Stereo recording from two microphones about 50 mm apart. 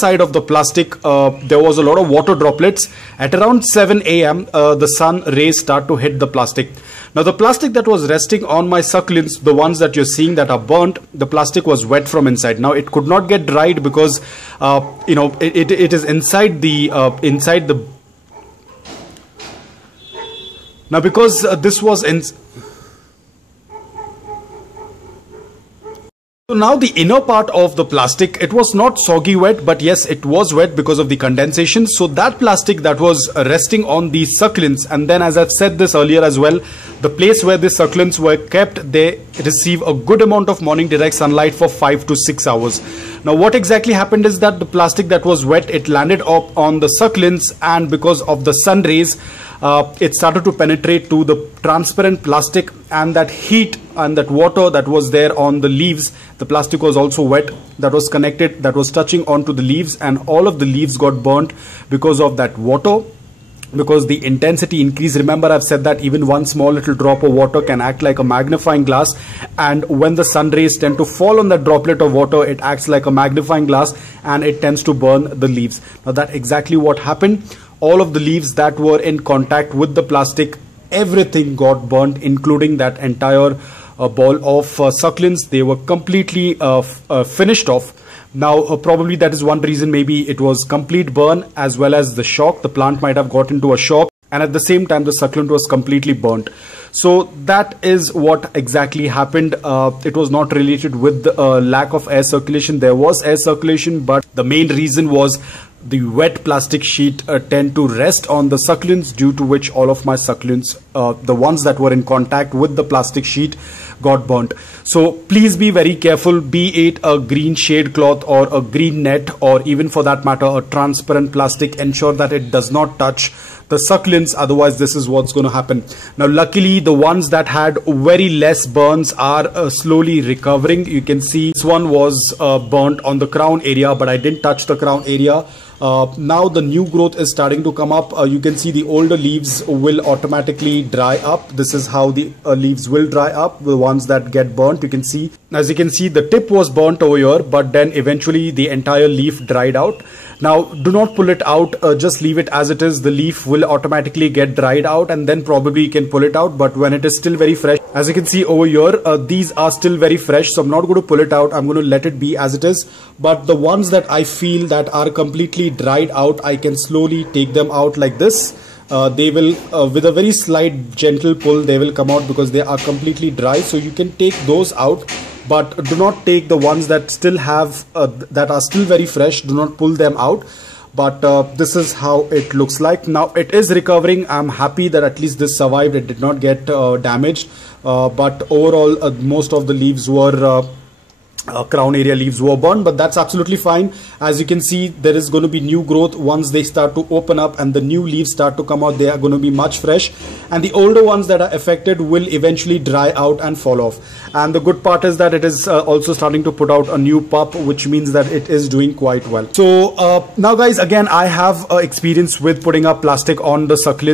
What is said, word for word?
side of the plastic, uh, there was a lot of water droplets. At around seven A M uh, the sun rays start to hit the plastic. Now the plastic that was resting on my succulents, the ones that you're seeing that are burnt, the plastic was wet from inside. Now it could not get dried because uh, you know it, it, it is inside the uh, inside the now because uh, this was in So now the inner part of the plastic, it was not soggy wet, but yes, it was wet because of the condensation. So that plastic that was resting on the succulents, and then as I've said this earlier as well, the place where the succulents were kept, they receive a good amount of morning direct sunlight for five to six hours. Now what exactly happened is that the plastic that was wet, it landed up on the succulents, and because of the sun rays, Uh, it started to penetrate to the transparent plastic, and that heat and that water that was there on the leaves, the plastic was also wet, that was connected, that was touching onto the leaves, and all of the leaves got burnt because of that water, because the intensity increased. Remember, I've said that even one small little drop of water can act like a magnifying glass, and when the sun rays tend to fall on that droplet of water, it acts like a magnifying glass and it tends to burn the leaves. Now that's exactly what happened. All of the leaves that were in contact with the plastic, everything got burnt, including that entire uh, ball of uh, succulents. They were completely uh, uh, finished off. Now uh, probably that is one reason, maybe it was complete burn as well as the shock. The plant might have got into a shock, and at the same time the succulent was completely burnt. So that is what exactly happened. Uh, it was not related with the uh, lack of air circulation. There was air circulation, but the main reason was the wet plastic sheet uh, tend to rest on the succulents, due to which all of my succulents, uh, the ones that were in contact with the plastic sheet, got burnt. So please be very careful, be it a green shade cloth or a green net, or even for that matter a transparent plastic. Ensure that it does not touch the succulents, otherwise this is what's going to happen. Now luckily the ones that had very less burns are uh, slowly recovering. You can see this one was uh, burnt on the crown area, but I didn't touch the crown area. Uh, now the new growth is starting to come up. Uh, you can see the older leaves will automatically dry up. This is how the uh, leaves will dry up, the ones that get burnt. You can see, as you can see, the tip was burnt over here, but then eventually the entire leaf dried out. Now do not pull it out, uh, just leave it as it is. The leaf will automatically get dried out, and then probably you can pull it out. But when it is still very fresh, as you can see over here, uh, these are still very fresh, so I'm not going to pull it out. I'm going to let it be as it is. But the ones that I feel that are completely dried out, I can slowly take them out like this. Uh, they will uh, with a very slight gentle pull, they will come out because they are completely dry. So you can take those out, but do not take the ones that still have uh, that are still very fresh. Do not pull them out. But uh, this is how it looks like. Now it is recovering. I'm happy that at least this survived. It did not get uh, damaged, uh, but overall uh, most of the leaves were uh, Uh, crown area leaves were burned, but that's absolutely fine. As you can see, there is going to be new growth once they start to open up and the new leaves start to come out. They are going to be much fresh, and the older ones that are affected will eventually dry out and fall off. And the good part is that it is uh, also starting to put out a new pup, which means that it is doing quite well. So uh, now guys, again, I have uh, experience with putting up plastic on the succulents.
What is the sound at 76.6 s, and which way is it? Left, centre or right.
Speech, right.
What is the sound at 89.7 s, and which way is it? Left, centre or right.
Speech, right.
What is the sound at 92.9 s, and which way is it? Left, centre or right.
Speech, right.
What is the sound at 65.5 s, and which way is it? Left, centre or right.
Speech, right.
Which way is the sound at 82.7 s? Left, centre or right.
Right.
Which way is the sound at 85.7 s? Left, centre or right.
Right.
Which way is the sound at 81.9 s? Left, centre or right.
Right.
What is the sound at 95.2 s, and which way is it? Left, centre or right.
A man's voice, right.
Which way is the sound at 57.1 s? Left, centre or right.
Right.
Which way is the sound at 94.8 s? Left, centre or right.
Right.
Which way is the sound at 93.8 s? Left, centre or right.
Right.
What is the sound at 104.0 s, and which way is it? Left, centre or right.
A man's voice, right.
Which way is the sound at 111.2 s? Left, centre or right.
Right.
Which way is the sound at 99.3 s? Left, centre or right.
Centre.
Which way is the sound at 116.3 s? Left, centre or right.
Centre.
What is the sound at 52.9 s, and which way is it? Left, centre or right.
Speech, right.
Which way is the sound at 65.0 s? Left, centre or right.
Right.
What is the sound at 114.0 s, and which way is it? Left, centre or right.
Speech, right.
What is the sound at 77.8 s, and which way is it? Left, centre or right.
Speech, centre.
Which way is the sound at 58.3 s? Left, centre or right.
Right.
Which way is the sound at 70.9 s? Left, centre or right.
Right.